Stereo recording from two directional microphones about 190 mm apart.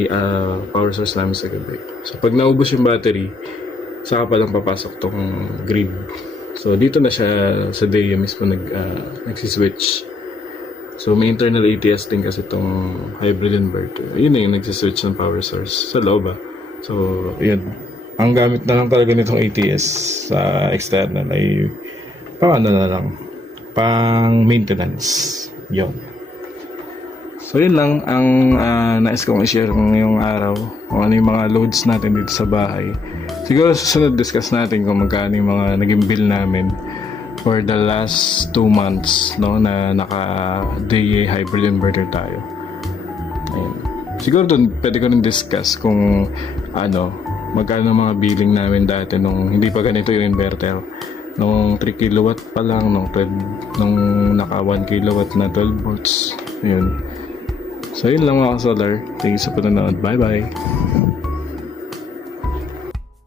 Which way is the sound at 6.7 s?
25° left (ahead or behind).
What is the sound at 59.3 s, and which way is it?
Music, centre (ahead or behind).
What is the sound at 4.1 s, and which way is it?
Speech, 30° left (ahead or behind).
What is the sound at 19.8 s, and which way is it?
Speech, 35° right (ahead or behind).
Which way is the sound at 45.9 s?
10° left (ahead or behind).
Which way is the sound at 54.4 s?
35° left (ahead or behind).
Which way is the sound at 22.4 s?
20° right (ahead or behind).